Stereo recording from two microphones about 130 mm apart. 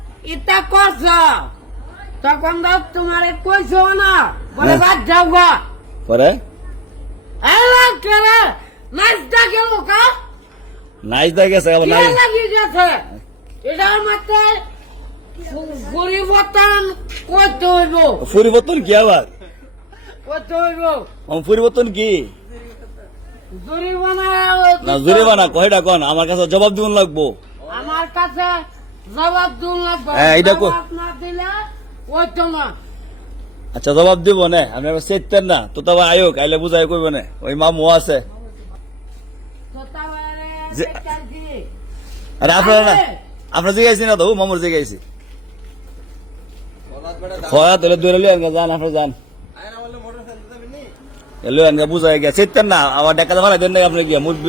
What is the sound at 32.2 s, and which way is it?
A man's voice, 30° right (ahead or behind).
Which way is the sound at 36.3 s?
45° right (ahead or behind).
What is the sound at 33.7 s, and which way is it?
A man's voice, 35° right (ahead or behind).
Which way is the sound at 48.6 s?
65° right (ahead or behind).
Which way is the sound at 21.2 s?
40° right (ahead or behind).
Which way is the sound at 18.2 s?
45° right (ahead or behind).